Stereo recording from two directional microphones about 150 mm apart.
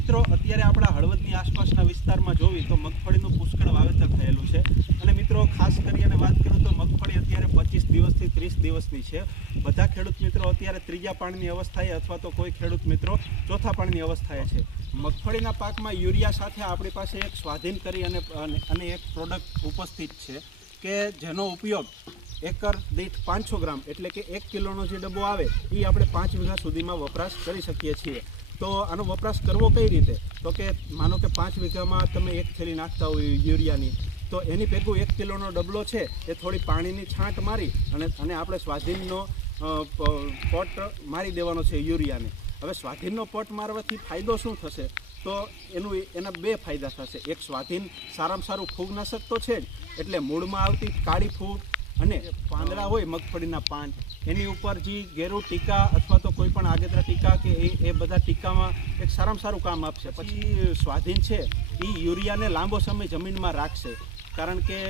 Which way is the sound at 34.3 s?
20° right (ahead or behind).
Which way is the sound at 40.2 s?
5° right (ahead or behind).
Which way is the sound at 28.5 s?
15° right (ahead or behind).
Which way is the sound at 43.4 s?
20° right (ahead or behind).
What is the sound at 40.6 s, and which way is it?
Speech, 15° right (ahead or behind).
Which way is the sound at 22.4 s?
20° right (ahead or behind).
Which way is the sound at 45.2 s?
5° right (ahead or behind).